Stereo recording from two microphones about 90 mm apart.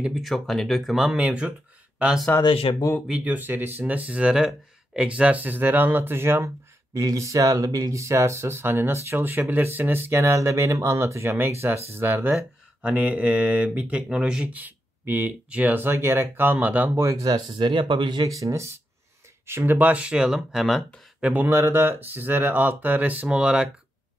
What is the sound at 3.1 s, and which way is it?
Speech, 20° right (ahead or behind).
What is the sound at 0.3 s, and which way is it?
Speech, 5° left (ahead or behind).